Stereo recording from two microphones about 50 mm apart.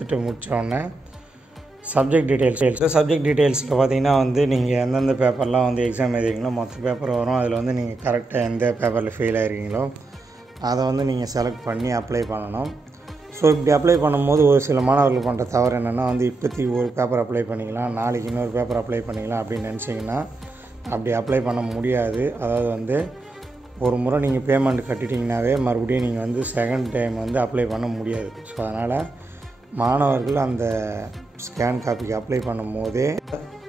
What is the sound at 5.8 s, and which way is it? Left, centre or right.
A man's voice, right.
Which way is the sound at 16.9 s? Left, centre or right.
Right.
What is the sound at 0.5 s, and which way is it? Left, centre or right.
Speech, right.